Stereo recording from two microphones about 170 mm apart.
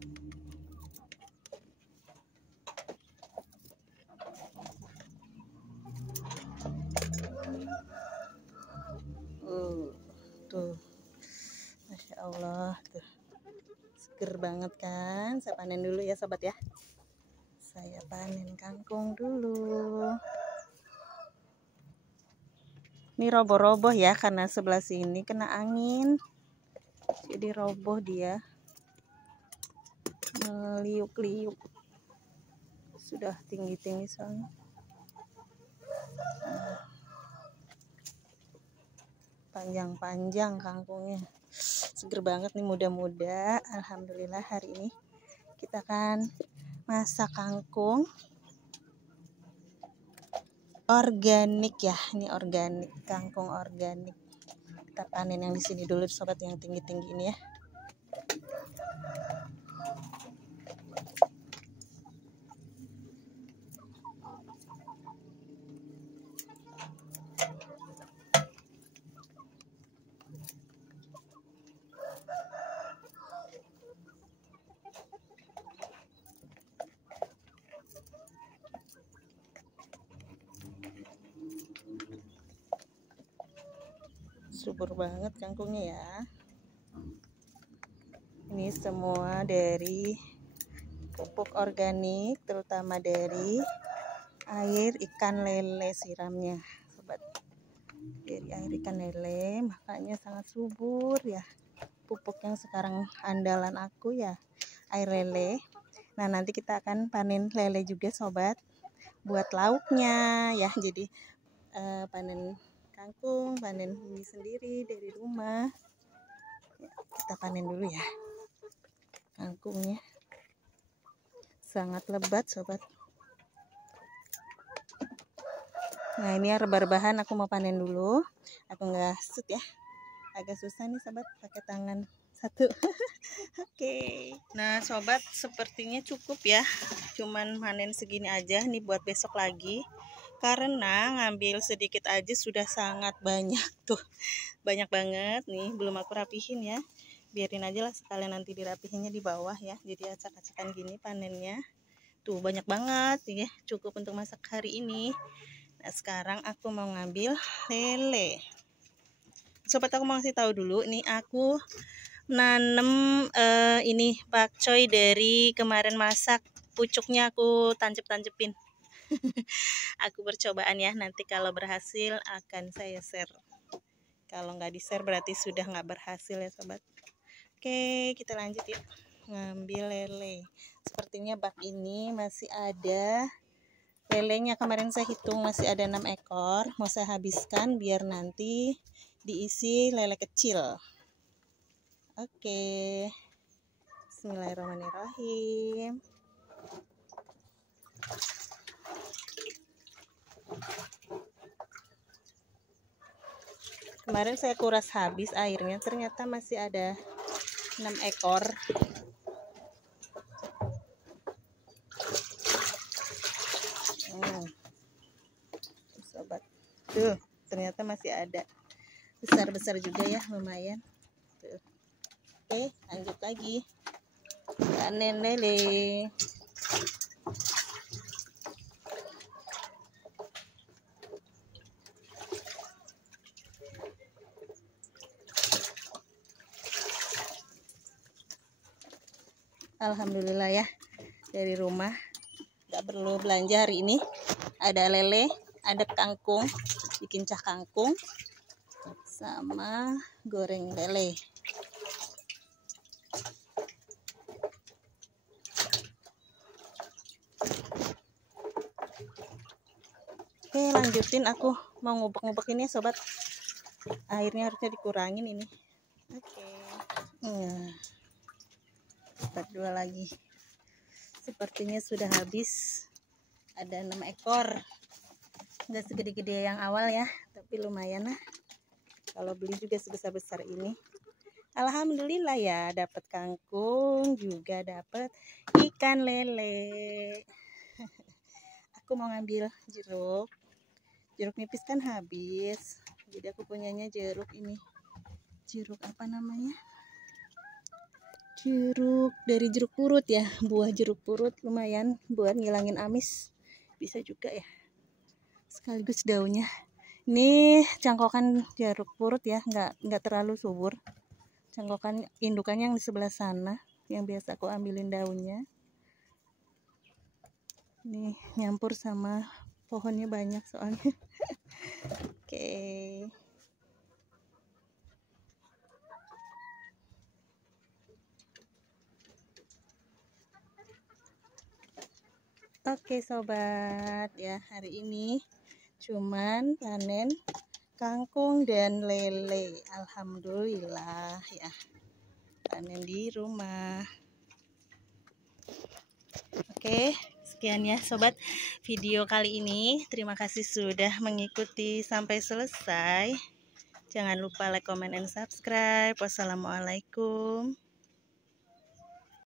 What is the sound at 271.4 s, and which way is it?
A woman's voice, 15° right (ahead or behind).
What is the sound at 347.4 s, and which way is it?
Speech, 40° left (ahead or behind).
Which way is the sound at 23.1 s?
15° right (ahead or behind).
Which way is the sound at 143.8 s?
10° left (ahead or behind).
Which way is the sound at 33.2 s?
10° right (ahead or behind).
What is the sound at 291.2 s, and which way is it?
Speech, 20° right (ahead or behind).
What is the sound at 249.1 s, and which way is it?
Speech, 20° right (ahead or behind).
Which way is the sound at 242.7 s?
25° right (ahead or behind).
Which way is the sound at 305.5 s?
20° right (ahead or behind).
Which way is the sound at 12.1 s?
10° right (ahead or behind).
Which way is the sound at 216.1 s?
10° right (ahead or behind).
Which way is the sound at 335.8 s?
20° right (ahead or behind).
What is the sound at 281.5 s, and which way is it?
A woman's voice, 15° right (ahead or behind).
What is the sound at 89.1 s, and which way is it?
Speech, 10° left (ahead or behind).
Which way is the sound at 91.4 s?
10° left (ahead or behind).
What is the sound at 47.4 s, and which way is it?
Speech, 10° right (ahead or behind).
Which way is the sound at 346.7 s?
25° left (ahead or behind).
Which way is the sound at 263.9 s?
15° right (ahead or behind).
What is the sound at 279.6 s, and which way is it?
A woman's voice, 15° right (ahead or behind).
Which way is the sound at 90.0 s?
10° left (ahead or behind).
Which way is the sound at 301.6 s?
15° right (ahead or behind).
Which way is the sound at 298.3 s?
20° right (ahead or behind).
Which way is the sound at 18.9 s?
Centre (ahead or behind).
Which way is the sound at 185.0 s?
30° right (ahead or behind).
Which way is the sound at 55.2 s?
15° right (ahead or behind).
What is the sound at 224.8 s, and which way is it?
Speech, 15° right (ahead or behind).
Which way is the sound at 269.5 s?
15° right (ahead or behind).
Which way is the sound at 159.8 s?
20° left (ahead or behind).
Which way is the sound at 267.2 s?
20° right (ahead or behind).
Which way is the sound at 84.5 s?
25° right (ahead or behind).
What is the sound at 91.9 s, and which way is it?
Speech, 20° right (ahead or behind).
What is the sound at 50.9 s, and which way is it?
A woman's voice, 35° right (ahead or behind).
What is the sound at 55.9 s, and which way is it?
Speech, 30° right (ahead or behind).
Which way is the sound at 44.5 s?
5° left (ahead or behind).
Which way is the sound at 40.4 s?
20° right (ahead or behind).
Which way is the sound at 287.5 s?
20° right (ahead or behind).